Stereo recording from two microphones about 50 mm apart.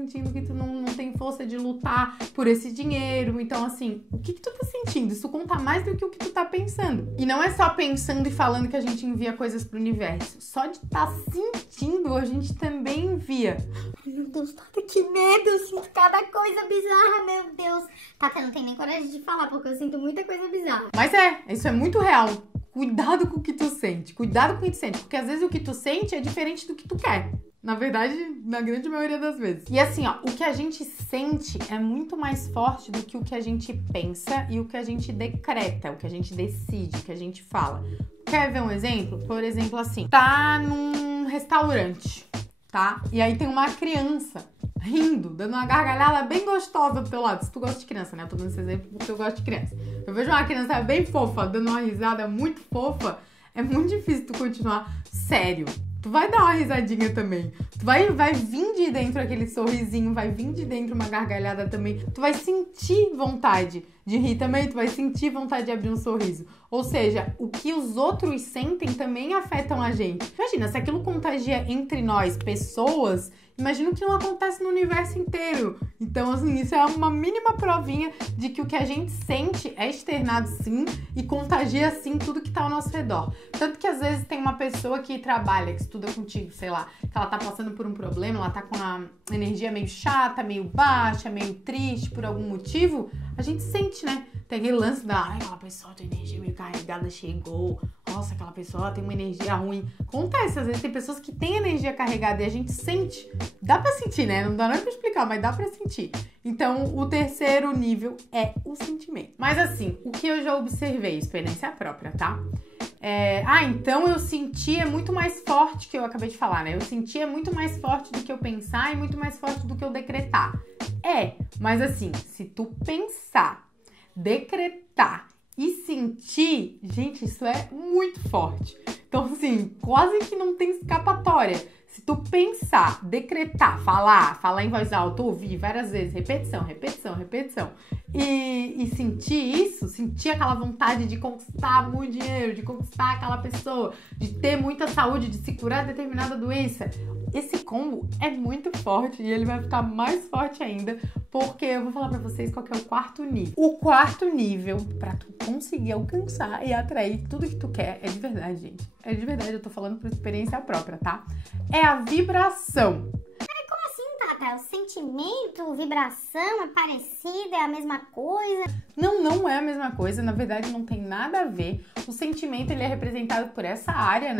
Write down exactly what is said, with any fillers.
sentindo que tu não, não tem força de lutar por esse dinheiro. Então, assim, o que que tu tá sentindo? Isso conta mais do que o que tu tá pensando. E não é só pensando e falando que a gente envia coisas pro universo. Só de estar sentindo, a gente também envia. Ai, meu Deus, Tata, que medo! Eu sinto cada coisa bizarra, meu Deus. Tata, não tem nem coragem de falar, porque eu sinto muita coisa bizarra. Mas é, isso é muito real. Cuidado com o que tu sente. Cuidado com o que tu sente. Porque às vezes o que tu sente é diferente do que tu quer. Na verdade, na grande maioria das vezes. E assim, ó, o que a gente sente é muito mais forte do que o que a gente pensa e o que a gente decreta, o que a gente decide, o que a gente fala. Quer ver um exemplo? Por exemplo, assim, tá num restaurante, tá? E aí tem uma criança rindo, dando uma gargalhada bem gostosa do teu lado. Se tu gosta de criança, né? Eu tô dando esse exemplo porque eu gosto de criança. Eu vejo uma criança bem fofa, dando uma risada muito fofa, é muito difícil tu continuar sério. Tu vai dar uma risadinha também. Tu vai, vai vir de dentro aquele sorrisinho, vai vir de dentro uma gargalhada também. Tu vai sentir vontade de rir também, tu vai sentir vontade de abrir um sorriso. Ou seja, o que os outros sentem também afetam a gente. Imagina, se aquilo contagia entre nós, pessoas, imagina que não acontece no universo inteiro. Então, assim, isso é uma mínima provinha de que o que a gente sente é externado sim e contagia sim tudo que tá ao nosso redor. Tanto que às vezes tem uma pessoa que trabalha, que estuda contigo, sei lá, que ela tá passando por um problema, ela tá com uma energia meio chata, meio baixa, meio triste por algum motivo, a gente sente, né? Tem aquele lance da, ai, aquela pessoa tem energia meio carregada, chegou, nossa, aquela pessoa tem uma energia ruim. Acontece, às vezes tem pessoas que têm energia carregada e a gente sente. Dá pra sentir, né? Não dá nem pra explicar, mas dá pra sentir. Então, o terceiro nível é o sentimento. Mas assim, o que eu já observei, experiência própria, tá? É, ah, então eu senti é muito mais forte que eu acabei de falar, né? Eu senti é muito mais forte do que eu pensar e muito mais forte do que eu decretar. É, mas assim, se tu pensar, decretar e sentir, gente, isso é muito forte. Então, assim, quase que não tem escapatória. Se tu pensar, decretar, falar, falar em voz alta, ouvir várias vezes, repetição, repetição, repetição, e, e sentir isso, sentir aquela vontade de conquistar muito dinheiro, de conquistar aquela pessoa, de ter muita saúde, de se curar de determinada doença, esse combo é muito forte e ele vai ficar mais forte ainda, porque eu vou falar pra vocês qual que é o quarto nível. O quarto nível pra tu conseguir alcançar e atrair tudo que tu quer, é de verdade, gente. É de verdade, eu tô falando por experiência própria, tá? É a vibração. Como assim, Tata? O sentimento, vibração é parecido, é a mesma coisa? Não, não é a mesma coisa. Na verdade, não tem nada a ver. O sentimento, ele é representado por essa área, né?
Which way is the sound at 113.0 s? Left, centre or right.
Right.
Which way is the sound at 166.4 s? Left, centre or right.
Right.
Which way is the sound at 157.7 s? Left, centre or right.
Left.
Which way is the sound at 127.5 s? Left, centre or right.
Centre.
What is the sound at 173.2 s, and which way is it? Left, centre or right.
Speech, centre.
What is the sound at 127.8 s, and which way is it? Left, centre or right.
Speech, centre.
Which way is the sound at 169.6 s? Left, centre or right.
Centre.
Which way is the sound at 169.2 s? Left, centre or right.
Centre.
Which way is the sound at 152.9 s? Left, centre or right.
Right.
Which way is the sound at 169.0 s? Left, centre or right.
Centre.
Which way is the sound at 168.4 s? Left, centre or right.
Left.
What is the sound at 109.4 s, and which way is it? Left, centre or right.
Speech, right.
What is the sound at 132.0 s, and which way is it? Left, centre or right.
A woman's voice, right.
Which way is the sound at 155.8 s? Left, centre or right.
Centre.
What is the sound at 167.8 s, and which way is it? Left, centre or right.
A child's voice, left.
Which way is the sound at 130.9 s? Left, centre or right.
Right.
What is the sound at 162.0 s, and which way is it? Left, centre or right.
Speech, centre.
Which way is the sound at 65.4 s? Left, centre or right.
Centre.